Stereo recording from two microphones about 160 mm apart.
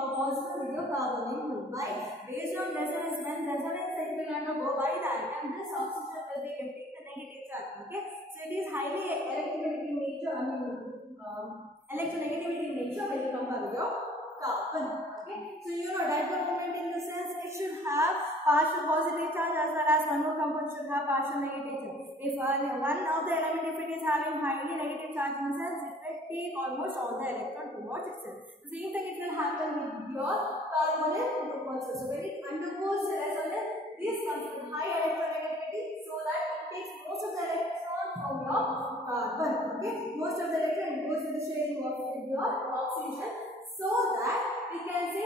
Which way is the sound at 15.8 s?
20° right (ahead or behind).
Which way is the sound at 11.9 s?
10° right (ahead or behind).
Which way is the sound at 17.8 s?
15° right (ahead or behind).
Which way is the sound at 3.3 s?
10° right (ahead or behind).